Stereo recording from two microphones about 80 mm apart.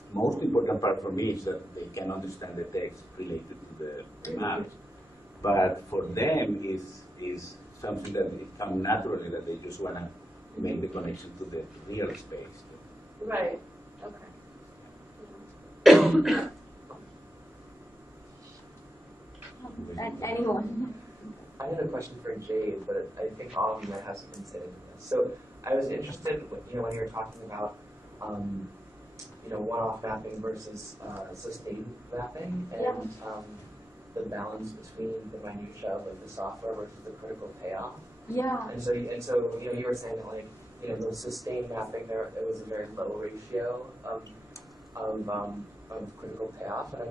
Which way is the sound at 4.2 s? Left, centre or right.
Left.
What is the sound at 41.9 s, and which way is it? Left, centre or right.
A man's voice, right.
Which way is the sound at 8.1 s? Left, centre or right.
Left.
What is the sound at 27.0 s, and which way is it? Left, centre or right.
Speech, right.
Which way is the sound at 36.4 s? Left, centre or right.
Right.